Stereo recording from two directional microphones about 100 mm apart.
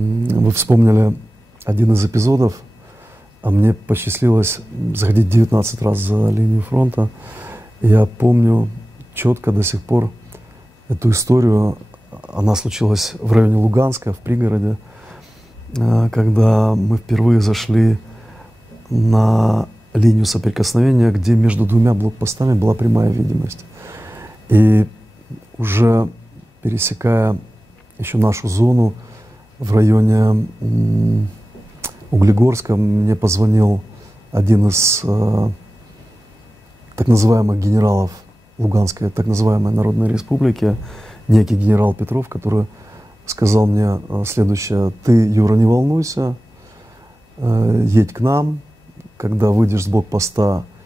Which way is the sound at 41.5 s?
15° right (ahead or behind).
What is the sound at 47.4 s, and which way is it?
Speech, 30° right (ahead or behind).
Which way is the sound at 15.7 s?
5° left (ahead or behind).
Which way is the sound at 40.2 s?
Centre (ahead or behind).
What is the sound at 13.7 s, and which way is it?
Speech, 25° right (ahead or behind).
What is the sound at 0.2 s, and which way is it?
Speech, 20° right (ahead or behind).